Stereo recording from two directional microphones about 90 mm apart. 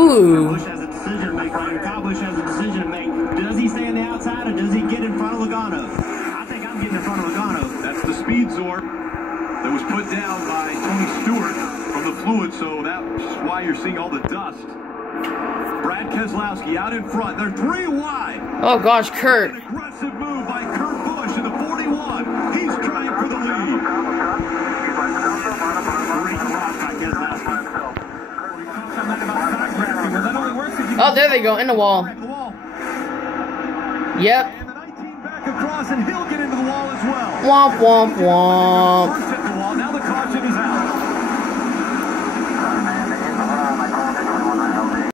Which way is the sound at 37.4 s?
50° right (ahead or behind).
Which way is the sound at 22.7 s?
25° left (ahead or behind).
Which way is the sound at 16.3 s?
25° left (ahead or behind).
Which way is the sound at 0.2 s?
10° left (ahead or behind).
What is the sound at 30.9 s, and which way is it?
A man's voice, 50° right (ahead or behind).